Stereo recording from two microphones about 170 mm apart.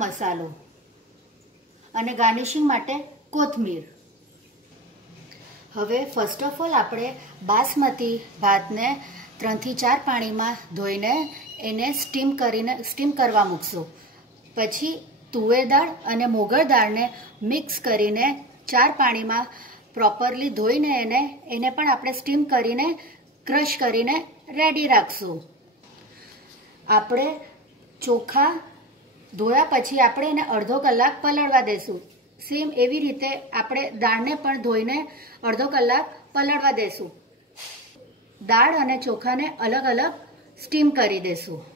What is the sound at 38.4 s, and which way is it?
A woman's voice, 70° right (ahead or behind).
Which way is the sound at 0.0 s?
45° right (ahead or behind).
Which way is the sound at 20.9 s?
60° right (ahead or behind).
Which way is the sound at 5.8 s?
55° right (ahead or behind).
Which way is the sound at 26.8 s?
65° right (ahead or behind).